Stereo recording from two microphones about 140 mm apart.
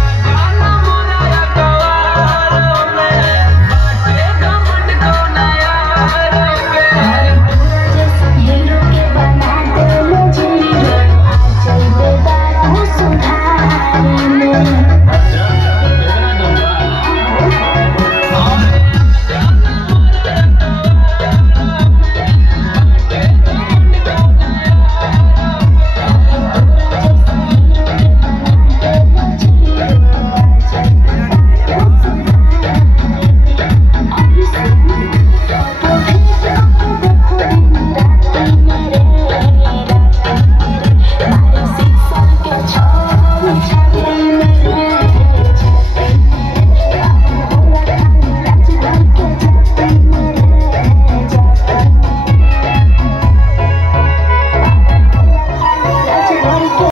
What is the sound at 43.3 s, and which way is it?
Music, 30° left (ahead or behind).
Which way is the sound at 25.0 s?
5° left (ahead or behind).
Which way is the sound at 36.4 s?
20° left (ahead or behind).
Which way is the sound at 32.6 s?
30° left (ahead or behind).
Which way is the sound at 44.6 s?
40° left (ahead or behind).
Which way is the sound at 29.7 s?
15° left (ahead or behind).